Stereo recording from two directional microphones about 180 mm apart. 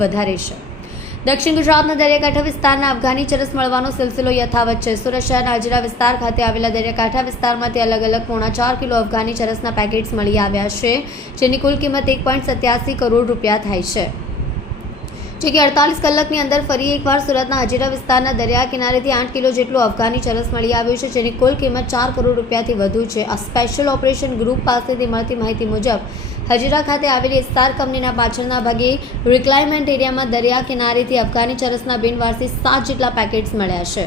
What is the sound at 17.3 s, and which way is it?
A woman's voice, 15° left (ahead or behind).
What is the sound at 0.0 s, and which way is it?
A woman's voice, 15° left (ahead or behind).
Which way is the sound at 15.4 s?
20° left (ahead or behind).